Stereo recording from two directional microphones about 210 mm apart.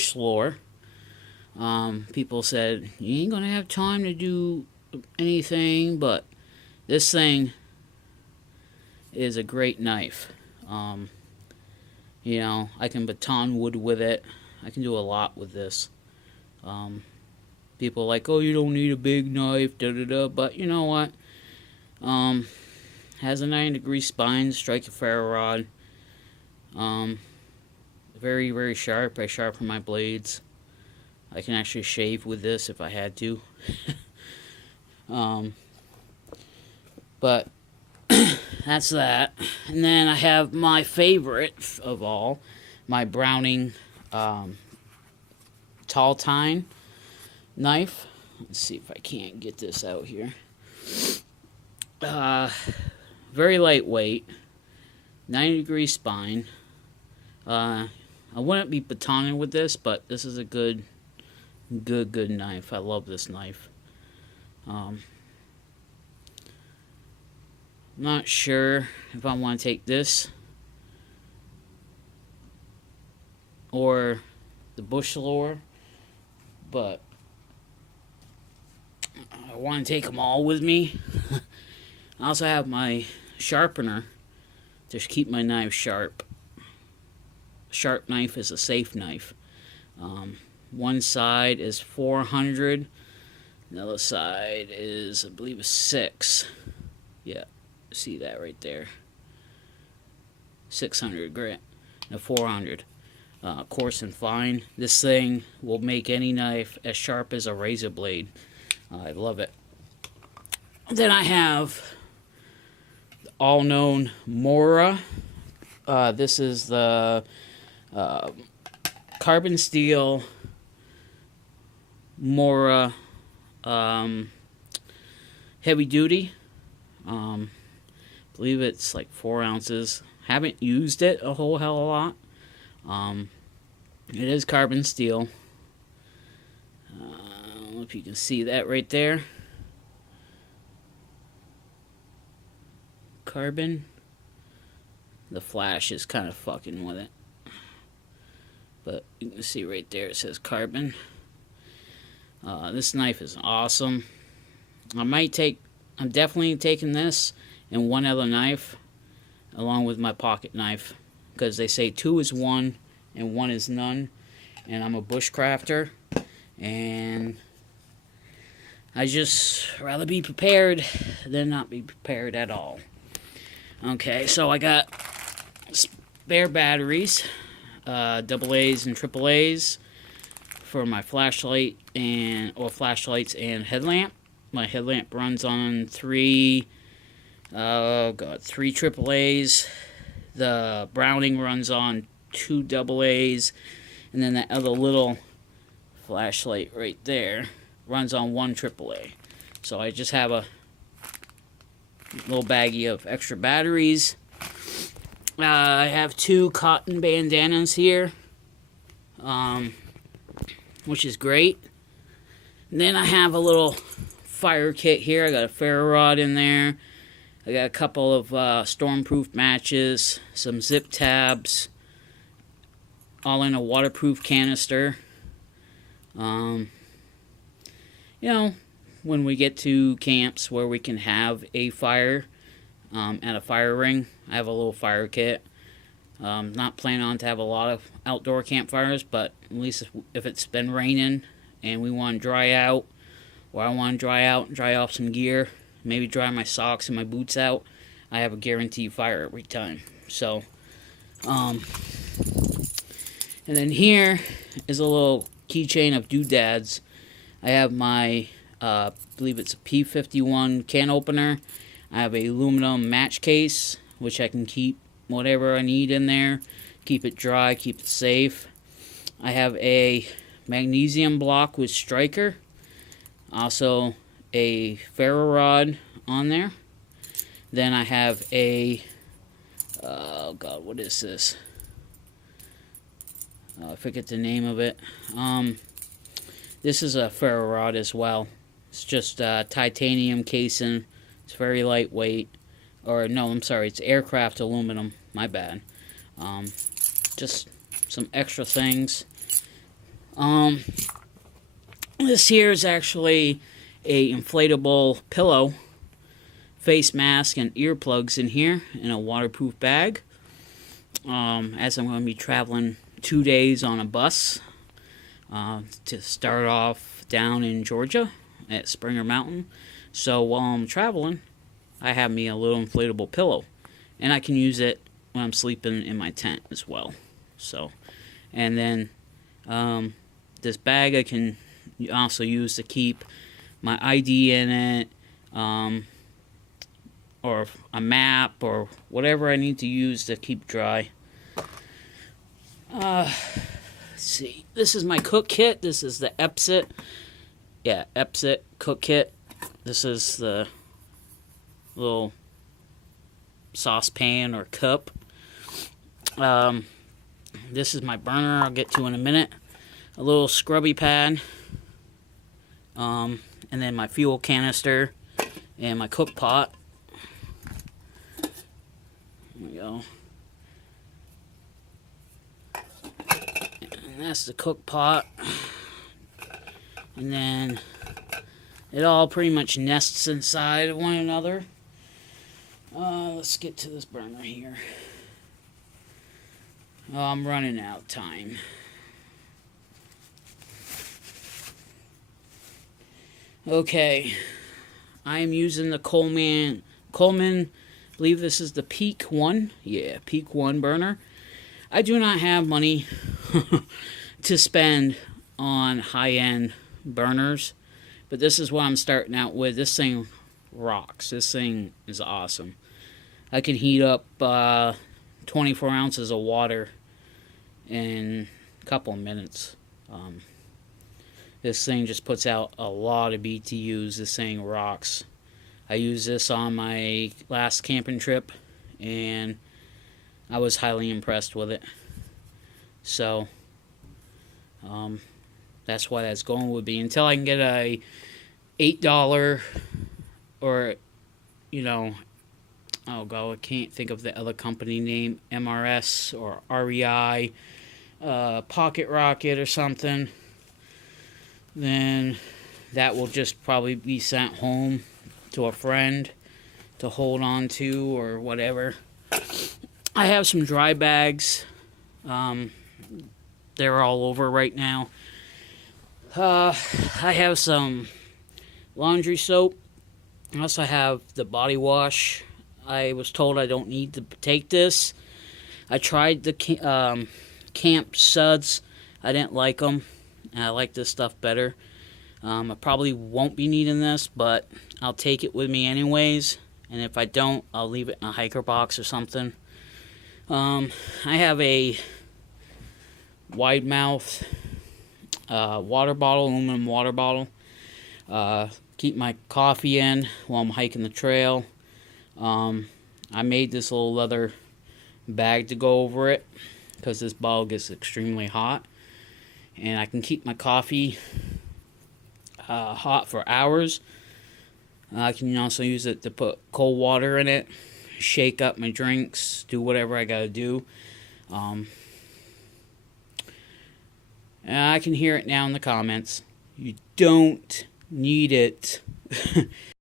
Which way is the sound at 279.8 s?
20° left (ahead or behind).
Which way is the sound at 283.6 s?
30° left (ahead or behind).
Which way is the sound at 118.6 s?
20° left (ahead or behind).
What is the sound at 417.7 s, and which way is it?
Speech, 25° left (ahead or behind).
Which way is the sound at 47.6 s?
25° left (ahead or behind).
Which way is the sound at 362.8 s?
20° left (ahead or behind).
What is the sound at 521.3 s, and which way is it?
Speech, 25° left (ahead or behind).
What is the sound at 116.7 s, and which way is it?
Speech, 50° left (ahead or behind).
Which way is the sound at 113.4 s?
20° left (ahead or behind).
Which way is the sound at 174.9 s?
Centre (ahead or behind).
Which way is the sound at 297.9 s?
25° left (ahead or behind).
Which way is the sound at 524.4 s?
20° left (ahead or behind).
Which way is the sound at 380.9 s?
40° left (ahead or behind).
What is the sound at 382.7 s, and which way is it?
Speech, 40° left (ahead or behind).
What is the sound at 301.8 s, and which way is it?
Speech, 20° left (ahead or behind).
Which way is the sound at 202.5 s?
15° left (ahead or behind).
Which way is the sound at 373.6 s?
15° left (ahead or behind).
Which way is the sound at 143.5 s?
10° left (ahead or behind).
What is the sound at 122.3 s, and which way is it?
Speech, 15° left (ahead or behind).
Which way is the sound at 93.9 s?
20° left (ahead or behind).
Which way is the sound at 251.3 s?
30° left (ahead or behind).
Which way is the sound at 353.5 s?
20° left (ahead or behind).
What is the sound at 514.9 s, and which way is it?
Speech, 20° left (ahead or behind).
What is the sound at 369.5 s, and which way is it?
Speech, 20° left (ahead or behind).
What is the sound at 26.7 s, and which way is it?
Speech, 20° left (ahead or behind).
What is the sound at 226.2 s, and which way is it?
Speech, 25° left (ahead or behind).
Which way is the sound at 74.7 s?
30° left (ahead or behind).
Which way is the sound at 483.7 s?
15° left (ahead or behind).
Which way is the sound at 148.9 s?
15° left (ahead or behind).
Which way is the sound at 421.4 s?
20° left (ahead or behind).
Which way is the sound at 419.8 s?
35° left (ahead or behind).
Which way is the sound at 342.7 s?
15° left (ahead or behind).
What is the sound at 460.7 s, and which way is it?
Speech, 20° left (ahead or behind).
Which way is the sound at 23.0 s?
20° left (ahead or behind).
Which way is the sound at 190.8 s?
50° left (ahead or behind).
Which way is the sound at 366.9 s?
25° left (ahead or behind).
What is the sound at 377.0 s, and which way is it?
Speech, 20° left (ahead or behind).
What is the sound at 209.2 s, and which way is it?
Speech, 15° left (ahead or behind).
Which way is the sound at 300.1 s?
25° left (ahead or behind).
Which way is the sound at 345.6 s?
15° left (ahead or behind).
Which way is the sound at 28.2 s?
20° left (ahead or behind).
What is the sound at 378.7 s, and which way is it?
Speech, 20° left (ahead or behind).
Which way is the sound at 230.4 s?
20° left (ahead or behind).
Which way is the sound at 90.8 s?
15° left (ahead or behind).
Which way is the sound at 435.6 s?
25° left (ahead or behind).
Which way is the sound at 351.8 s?
20° left (ahead or behind).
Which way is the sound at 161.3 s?
15° left (ahead or behind).